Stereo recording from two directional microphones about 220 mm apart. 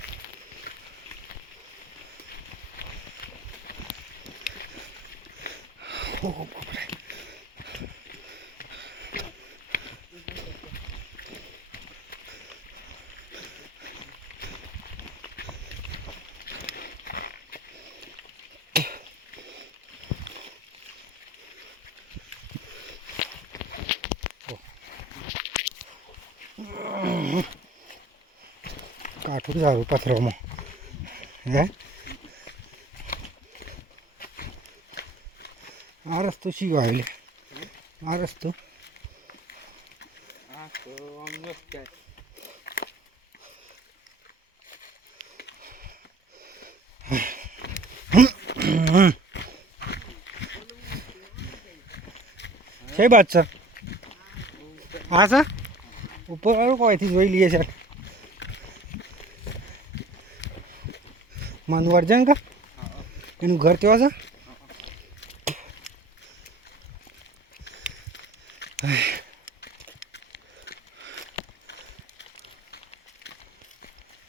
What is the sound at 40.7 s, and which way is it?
Speech, 45° left (ahead or behind).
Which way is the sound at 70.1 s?
50° left (ahead or behind).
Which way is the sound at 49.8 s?
50° left (ahead or behind).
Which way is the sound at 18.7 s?
45° right (ahead or behind).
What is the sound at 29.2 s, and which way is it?
Speech, 40° right (ahead or behind).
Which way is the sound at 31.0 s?
40° right (ahead or behind).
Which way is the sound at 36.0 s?
30° right (ahead or behind).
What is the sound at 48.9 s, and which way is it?
Speech, 40° right (ahead or behind).